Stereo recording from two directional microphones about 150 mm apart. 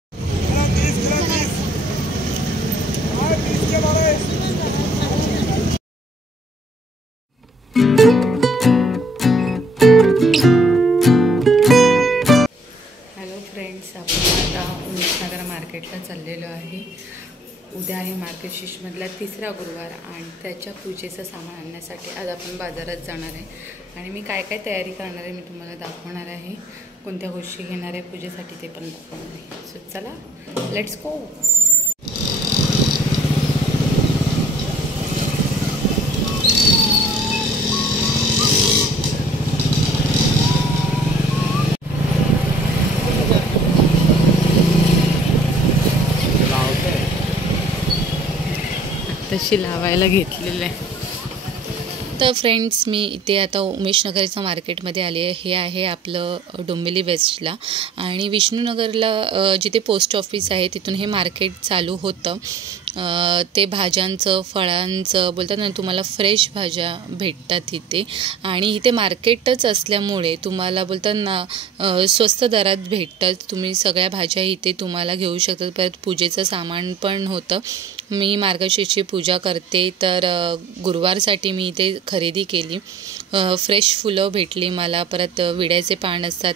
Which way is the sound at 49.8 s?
20° left (ahead or behind).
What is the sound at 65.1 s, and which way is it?
A woman's voice, 35° right (ahead or behind).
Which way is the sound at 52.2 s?
35° right (ahead or behind).